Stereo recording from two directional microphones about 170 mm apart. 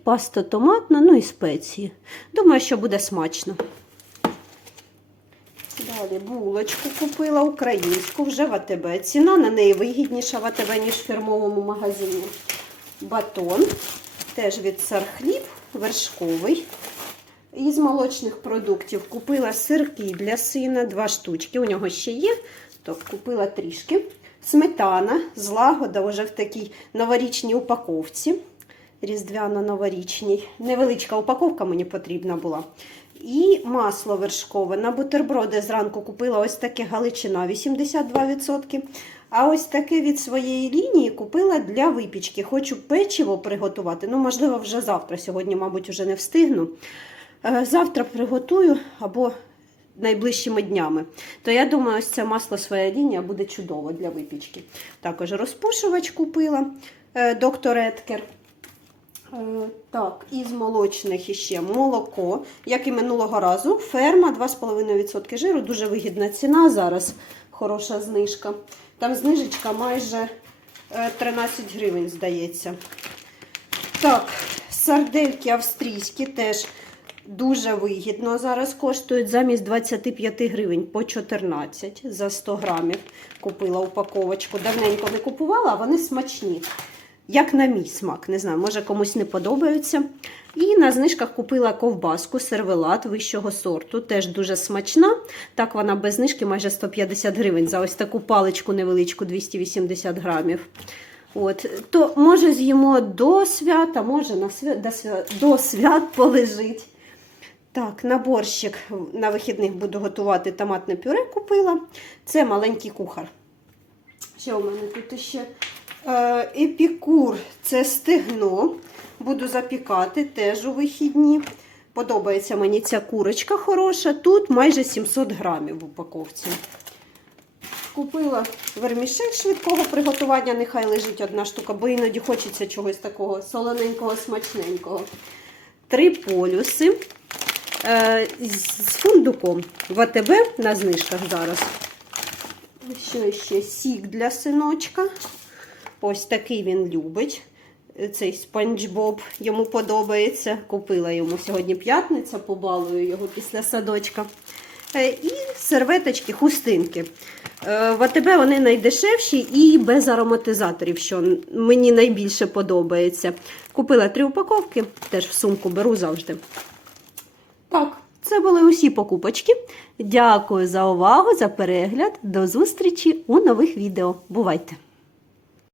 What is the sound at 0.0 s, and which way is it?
Speech, 10° left (ahead or behind).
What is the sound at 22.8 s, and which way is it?
Speech, 15° right (ahead or behind).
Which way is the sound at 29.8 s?
Centre (ahead or behind).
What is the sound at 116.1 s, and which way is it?
Speech, 5° right (ahead or behind).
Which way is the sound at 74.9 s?
Centre (ahead or behind).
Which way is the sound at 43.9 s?
Centre (ahead or behind).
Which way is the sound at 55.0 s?
Centre (ahead or behind).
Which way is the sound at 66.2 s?
15° right (ahead or behind).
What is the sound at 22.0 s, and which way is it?
Speech, 5° right (ahead or behind).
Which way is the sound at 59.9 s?
15° right (ahead or behind).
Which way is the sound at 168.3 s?
5° right (ahead or behind).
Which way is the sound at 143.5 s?
10° right (ahead or behind).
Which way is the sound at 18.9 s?
15° right (ahead or behind).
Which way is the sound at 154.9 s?
Centre (ahead or behind).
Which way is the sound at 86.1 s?
20° right (ahead or behind).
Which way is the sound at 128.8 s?
10° right (ahead or behind).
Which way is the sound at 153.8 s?
20° right (ahead or behind).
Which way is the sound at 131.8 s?
5° right (ahead or behind).